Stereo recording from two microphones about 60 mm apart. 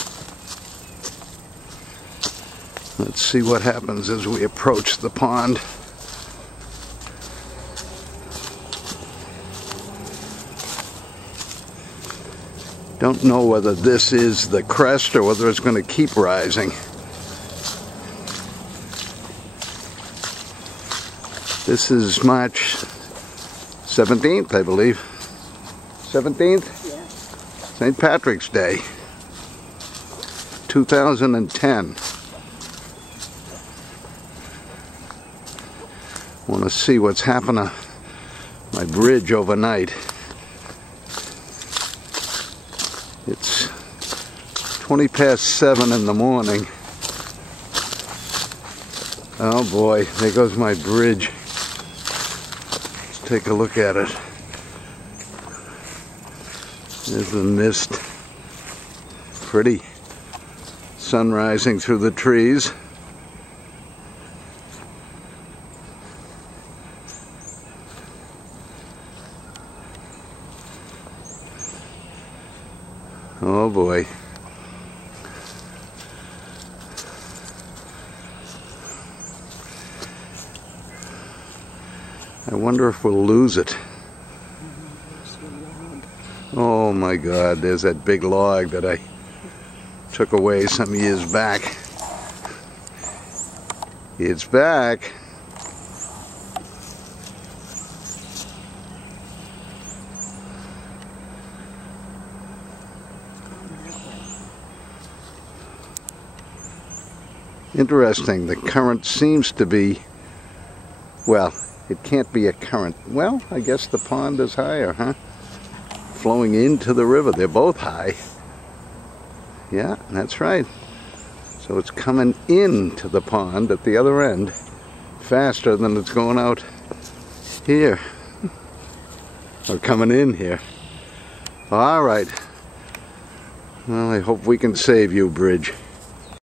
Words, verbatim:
Let's see what happens as we approach the pond. Don't know whether this is the crest or whether it's going to keep rising. This is March seventeenth, I believe. seventeenth? Yeah. Saint Patrick's Day, two thousand ten. Want to see what's happened to my bridge overnight. It's twenty past seven in the morning. Oh boy, there goes my bridge. Let's take a look at it. There's the mist. Pretty. Sun rising through the trees. Oh boy. I wonder if we'll lose it. Oh my God, there's that big log that I took away some years back. It's back. Interesting, the current seems to be, well, it can't be a current. Well, I guess the pond is higher, huh? Flowing into the river. They're both high. Yeah, that's right. So it's coming into the pond at the other end faster than it's going out here. Or coming in here. All right. Well, I hope we can save you, bridge.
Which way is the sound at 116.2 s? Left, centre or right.
Centre.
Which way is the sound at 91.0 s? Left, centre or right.
Centre.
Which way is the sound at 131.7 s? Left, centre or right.
Centre.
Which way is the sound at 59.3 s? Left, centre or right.
Centre.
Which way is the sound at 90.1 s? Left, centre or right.
Centre.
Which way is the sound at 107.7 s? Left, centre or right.
Centre.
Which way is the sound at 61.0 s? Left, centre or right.
Centre.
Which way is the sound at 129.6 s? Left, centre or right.
Left.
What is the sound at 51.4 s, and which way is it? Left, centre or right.
Walk, centre.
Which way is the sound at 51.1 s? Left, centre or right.
Centre.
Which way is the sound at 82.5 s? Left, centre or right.
Centre.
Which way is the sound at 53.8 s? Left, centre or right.
Centre.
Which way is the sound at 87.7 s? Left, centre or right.
Centre.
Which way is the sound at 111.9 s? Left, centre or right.
Centre.